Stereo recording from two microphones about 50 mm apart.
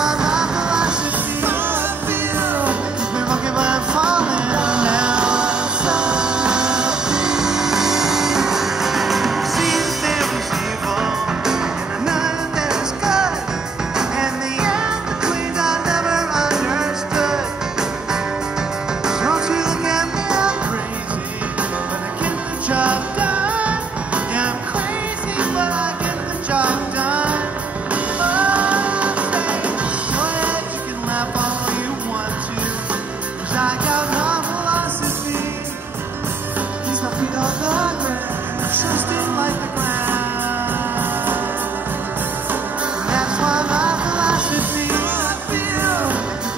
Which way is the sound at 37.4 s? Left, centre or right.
Right.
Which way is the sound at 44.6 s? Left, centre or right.
Right.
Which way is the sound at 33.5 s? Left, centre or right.
Right.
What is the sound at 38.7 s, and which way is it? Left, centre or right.
Music, right.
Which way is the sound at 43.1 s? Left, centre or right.
Centre.